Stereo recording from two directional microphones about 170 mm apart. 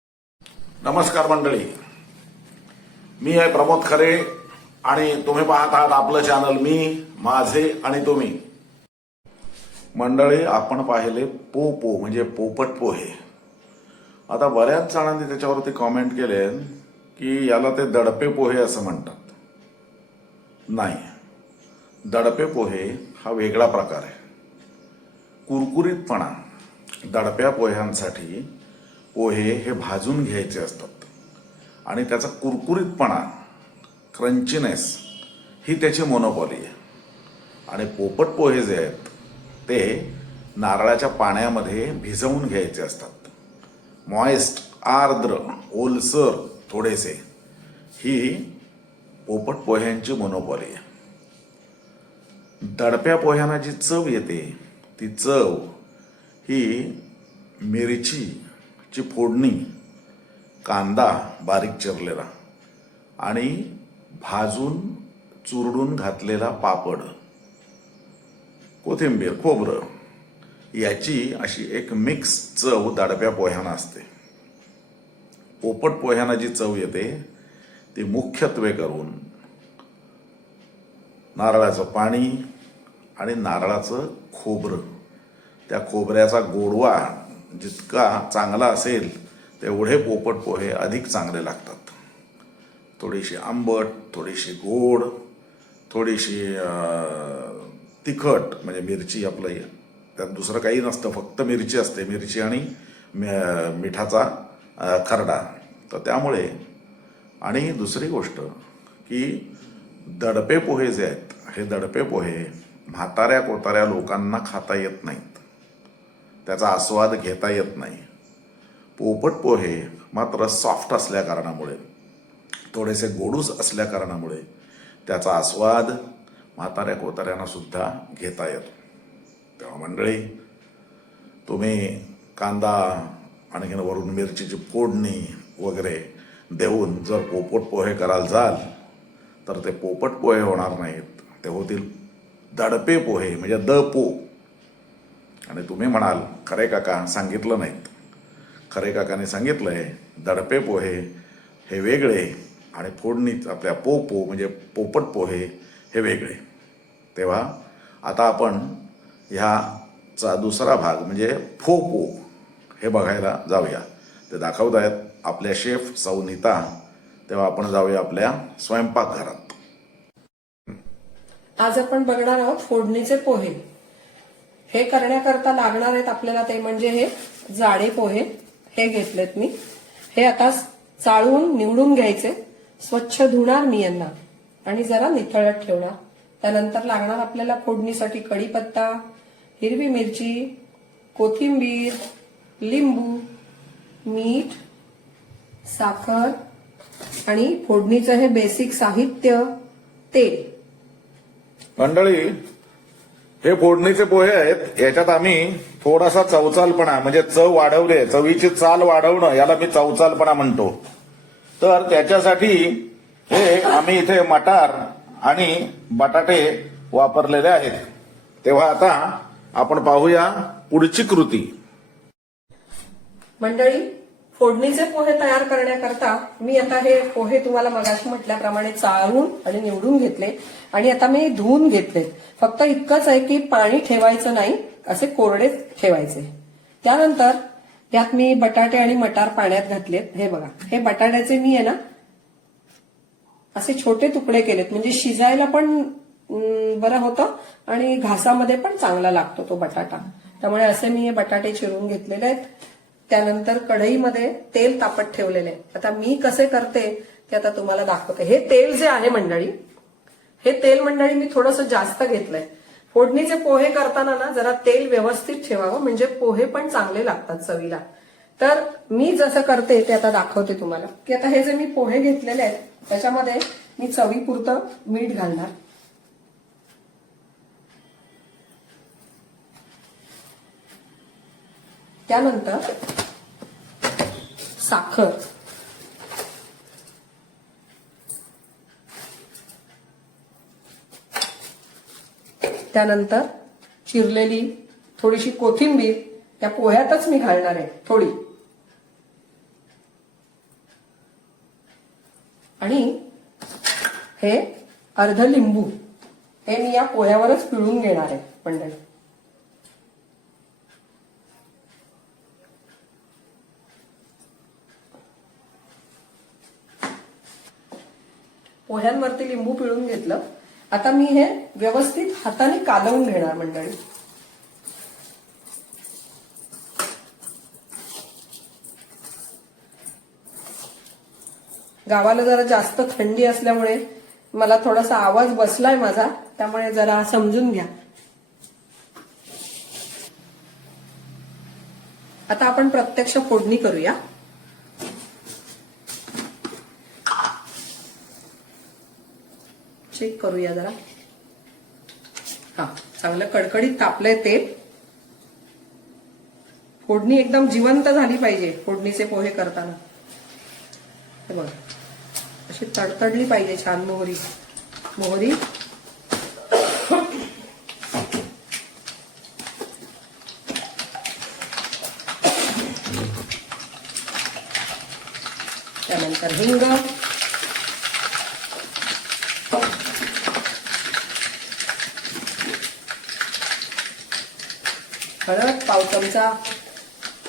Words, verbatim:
नमस्कार मंडळी, मी आहे प्रमोद खरे आणि तुम्ही पाहत आहात आपलं चॅनल मी माझे आणि तुम्ही. मंडळी, आपण पाहिले पो पो म्हणजे पोपट पोहे. आता बऱ्याच जणांनी त्याच्यावरती कॉमेंट केले की याला ते दडपे पोहे असं म्हणतात. नाही, दडपे पोहे हा वेगळा प्रकार आहे. कुरकुरीतपणा दडप्या पोह्यांसाठी पोहे हे भाजून घ्यायचे असतात आणि त्याचा कुरकुरीतपणा, क्रंचीनेस ही त्याची मोनोपॉली आहे. आणि पोपट पोहे जे आहेत ते नारळाच्या पाण्यामध्ये भिजवून घ्यायचे असतात. मॉइस्ट, आर्द्र, ओलसर थोडेसे, ही पोपट पोह्यांची मोनोपॉली आहे. दडप्या पोह्यांना जी चव येते ती चव ही मिरचीची फोडणी, कांदा बारीक चिरलेला आणि भाजून चुरडून घातलेला पापड, कोथिंबीर, खोबरं याची अशी एक मिक्स चव दडप्या पोह्यांना असते. पोपट पोह्यांना जी चव येते ती मुख्यत्वे करून नारळाचं पाणी आणि नारळाचं खोबरं. त्या खोबऱ्याचा गोडवा जितका चांगला असेल तेवढे पोपट पोहे अधिक चांगले लागतात. थोडीशी आंबट, थोडीशी गोड, थोडीशी तिखट म्हणजे मिरची, आपलं त्यात दुसरं काही नसतं, फक्त मिरची असते, मिरची आणि मिठाचा खरडा. तर त्यामुळे, आणि दुसरी गोष्ट की दडपे पोहे जे आहेत हे दडपे पोहे म्हाताऱ्या कोताऱ्या लोकांना खाता येत नाहीत, त्याचा आस्वाद घेता येत नाही. पोपट पोहे मात्र सॉफ्ट असल्या कारणामुळे, थोडेसे गोडूस असल्या कारणामुळे त्याचा आस्वाद म्हाताऱ्या कोताऱ्यांना सुद्धा घेता येतो. तेव्हा मंडळी, तुम्ही कांदा आणखीन वरून मिरचीची फोडणी वगैरे देऊन जर पोपट पोहे कराल जाल तर ते पोपट पोहे होणार नाहीत, ते होतील दडपे पोहे म्हणजे द पो. आणि तुम्ही म्हणाल खरे काका सांगितलं नाहीत. खरे काकाने सांगितलंय दडपे पोहे हे वेगळे आणि फोडणी आपल्या पो पो म्हणजे पोपट पोहे हे वेगळे. तेव्हा आता आपण ह्याचा दुसरा भाग म्हणजे फो पो हे बघायला जाऊया. ते दाखवत आहेत आपल्या शेफ सौ नीता. तेव्हा आपण जाऊया आपल्या स्वयंपाकघरात. आज आपण बघणार आहोत फोडणीचे पोहे. हे करण्याकरता लागणार आहेत आपल्याला ते म्हणजे हे जाडे पोहे हे घेतलेत मी. हे आता चाळून निवडून घ्यायचे, स्वच्छ धुणार मी यांना आणि जरा निथळत ठेवणार. त्यानंतर लागणार आपल्याला फोडणीसाठी कढीपत्ता, हिरवी मिरची, कोथिंबीर, लिंबू, मीठ साखर आणि फोडणीचं हे बेसिक साहित्य तेल. मंडळी, हे फोडणीचे पोहे आहेत. याच्यात आम्ही थोडासा चवचालपणा म्हणजे चव वाढवले, चवीची चाल वाढवणं याला मी चवचालपणा म्हणतो. तर त्याच्यासाठी हे आम्ही इथे मटार आणि बटाटे वापरलेले आहेत. तेव्हा आता आपण पाहूया पुढची कृती. मंडळी, फोडणीचे पोहे तयार करण्याकरता मी आता हे पोहे तुम्हाला मगाशी म्हटल्याप्रमाणे चाळून आणि निवडून घेतले आणि आता मी धुवून घेतले. फक्त इतकंच आहे की पाणी ठेवायचं नाही, असे कोरडे ठेवायचे. त्यानंतर यात मी बटाटे आणि मटार पाण्यात घातलेत. हे बघा, हे बटाट्याचे मी आहे ना असे छोटे तुकडे केलेत, म्हणजे शिजायला पण बरं होतं आणि घासामध्ये पण चांगला लागतो तो बटाटा. त्यामुळे असे मी हे बटाटे चिरून घेतलेले आहेत. त्यानंतर कढईमध्ये तेल तापत ठेवलेले आहे. आता मी कसे करते ते आता तुम्हाला दाखवते. हे तेल जे आहे मंडळी, हे तेल मंडळी मी थोडंसं जास्त घेतलंय. फोडणीचे पोहे करताना ना जरा तेल व्यवस्थित ठेवावं, म्हणजे पोहे पण चांगले लागतात चवीला. तर मी जसं करते ते आता दाखवते तुम्हाला. की आता हे जे मी पोहे घेतलेले आहेत त्याच्यामध्ये मी चवीपुरतं मीठ घालणार. त्यानंतर साखर, त्यानंतर चिरलेली थोडीशी कोथिंबीर त्या पोह्यातच मी घालणार आहे थोडी, आणि हे अर्ध लिंबू हे मी या पोह्यावरच पिळून घेणार आहे मंडळी. पोह्यांवरती लिंबू पिळून घेतलं. आता मी हे व्यवस्थित हाताने कालवून घेणार मंडळी. गावाला जरा जास्त थंडी असल्यामुळे मला थोडासा आवाज बसलाय माझा, त्यामुळे जरा समजून घ्या. आता आपण प्रत्यक्ष फोडणी करूया. चेक करूया जरा. हा, चांगलं कडकडीत तापलंय तेल. फोडणी एकदम जिवंत झाली पाहिजे फोडणीचे पोहे करताना. हे बघ, अशी तडतडली पाहिजे छान मोहरी मोहरी त्यानंतर हिंग, हळद पाव चमचा,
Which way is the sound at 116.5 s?
10° left (ahead or behind).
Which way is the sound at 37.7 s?
10° left (ahead or behind).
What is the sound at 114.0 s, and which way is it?
Speech, 10° left (ahead or behind).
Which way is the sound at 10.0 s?
10° left (ahead or behind).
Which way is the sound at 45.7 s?
10° left (ahead or behind).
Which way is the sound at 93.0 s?
10° left (ahead or behind).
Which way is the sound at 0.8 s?
Centre (ahead or behind).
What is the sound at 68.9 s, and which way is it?
A man's voice, 10° left (ahead or behind).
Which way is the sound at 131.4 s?
10° left (ahead or behind).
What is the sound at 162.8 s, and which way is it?
Speech, 10° left (ahead or behind).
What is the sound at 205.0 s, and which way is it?
A man's voice, 10° left (ahead or behind).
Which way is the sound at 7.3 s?
15° left (ahead or behind).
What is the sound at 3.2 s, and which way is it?
A man's voice, 5° left (ahead or behind).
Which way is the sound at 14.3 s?
5° left (ahead or behind).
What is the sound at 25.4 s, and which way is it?
A man's voice, 10° left (ahead or behind).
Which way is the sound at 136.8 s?
15° left (ahead or behind).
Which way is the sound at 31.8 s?
10° left (ahead or behind).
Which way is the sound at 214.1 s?
10° left (ahead or behind).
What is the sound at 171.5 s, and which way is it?
A woman's voice, 40° right (ahead or behind).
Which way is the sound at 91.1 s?
10° left (ahead or behind).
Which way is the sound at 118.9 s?
15° left (ahead or behind).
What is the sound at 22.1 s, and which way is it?
Speech, 10° left (ahead or behind).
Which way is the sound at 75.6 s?
10° left (ahead or behind).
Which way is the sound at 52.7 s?
10° left (ahead or behind).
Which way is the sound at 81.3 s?
10° left (ahead or behind).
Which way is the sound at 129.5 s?
10° left (ahead or behind).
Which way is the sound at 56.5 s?
10° left (ahead or behind).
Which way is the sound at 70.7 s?
10° left (ahead or behind).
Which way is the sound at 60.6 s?
10° left (ahead or behind).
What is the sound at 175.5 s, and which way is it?
A woman's voice, 40° right (ahead or behind).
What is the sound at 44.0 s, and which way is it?
A man's voice, 10° left (ahead or behind).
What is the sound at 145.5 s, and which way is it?
A man's voice, 10° left (ahead or behind).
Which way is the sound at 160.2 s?
10° left (ahead or behind).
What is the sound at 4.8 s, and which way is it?
A man's voice, centre (ahead or behind).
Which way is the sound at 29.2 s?
10° left (ahead or behind).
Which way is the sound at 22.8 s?
10° left (ahead or behind).